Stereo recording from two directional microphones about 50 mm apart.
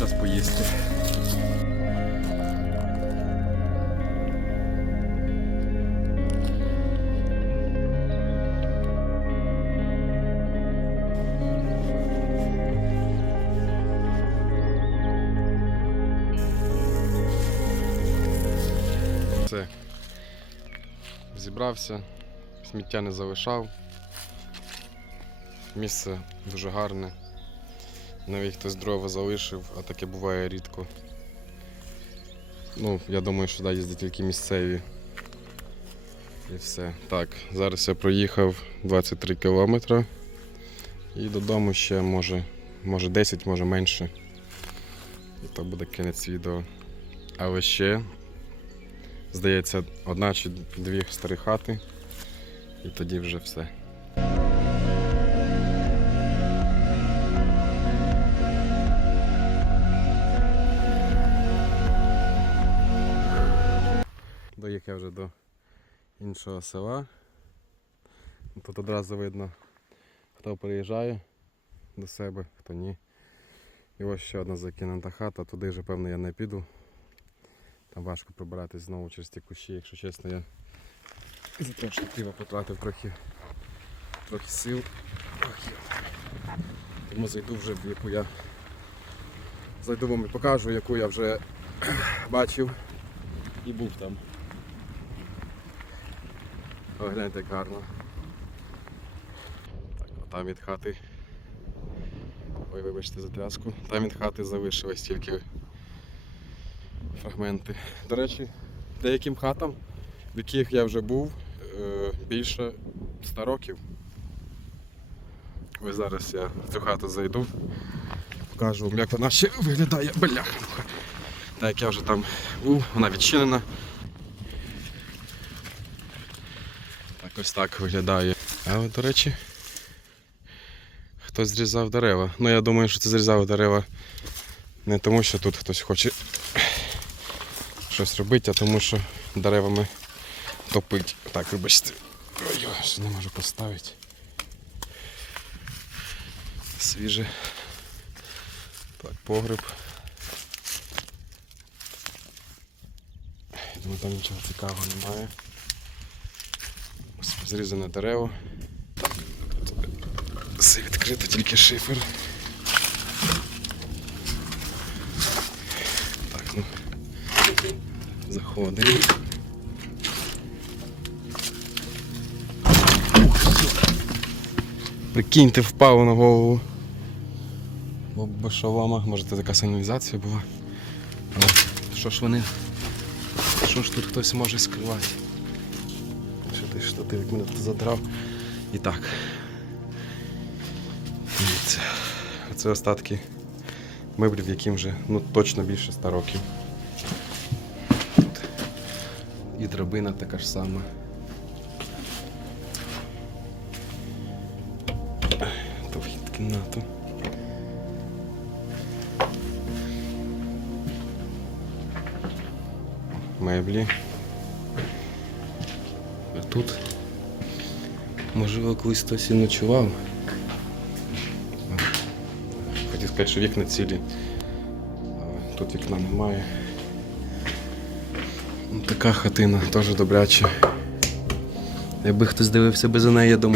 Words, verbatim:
Зараз поїсти. Все. Зібрався, сміття не залишав. Місце дуже гарне. Навіть хтось дрова залишив, а таке буває рідко. Ну, я думаю, що сюди їздять тільки місцеві. І все. Так, зараз я проїхав двадцять три кілометри. І додому ще може, може десять, може менше. І то буде кінець відео. Але ще, здається, одна чи дві старі хати. І тоді вже все. Доїхав вже до іншого села. Тут одразу видно, хто приїжджає до себе, хто ні. І ось ще одна закинута хата, туди вже, певно, я не піду. Там важко пробиратись знову через ті кущі, якщо чесно, я за трошки пива потратив трохи, трохи сил. Трохи. Тому зайду вже, в яку я зайду вам і покажу, яку я вже бачив і був там. О, гляньте, як гарно. Так, там від хати, ой, вибачте за тряску, там від хати залишились тільки фрагменти. До речі, деяким хатам, в яких я вже був, більше ста років. Ось зараз я в цю хату зайду, покажу вам, як вона ще виглядає. Бляха. Так як я вже там був, вона відчинена. Так, ось так виглядає. Але, до речі, хтось зрізав дерева. Ну, я думаю, що це зрізав дерева не тому, що тут хтось хоче щось робити, а тому, що деревами топить. Так, вибачте. Ой, що не можу поставити. Свіже. Так, погреб. Думаю, там нічого цікавого немає. Зрізане дерево. Все відкрито, тільки шифер. Так, ну, заходимо. Прикиньте, впав на голову. Бо шолома, може це така сигналізація була. Але що ж вони, що ж тут хтось може скривати? Штатив, як мене тут задрав. І так. Дивіться. Це остатки меблів, яким вже ну, точно більше ста років. Тут і драбина така ж сама. То вхід в кімнату. Меблі. Тут, можливо, колись хтось і ночував. Хотів сказати, що вікна цілі, але тут вікна немає. Така хатина, теж добряча. Якби хтось дивився би за нею, я думаю,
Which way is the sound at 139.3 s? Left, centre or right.
Centre.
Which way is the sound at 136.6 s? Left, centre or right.
Centre.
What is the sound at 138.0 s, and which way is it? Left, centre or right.
Speech, right.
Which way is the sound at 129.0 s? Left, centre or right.
Centre.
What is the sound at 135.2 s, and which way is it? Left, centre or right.
Speech, centre.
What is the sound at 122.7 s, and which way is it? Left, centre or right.
Speech, left.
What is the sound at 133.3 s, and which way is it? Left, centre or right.
Speech, centre.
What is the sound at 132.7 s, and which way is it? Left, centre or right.
Speech, left.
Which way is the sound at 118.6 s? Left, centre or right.
Left.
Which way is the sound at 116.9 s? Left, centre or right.
Left.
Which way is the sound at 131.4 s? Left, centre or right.
Centre.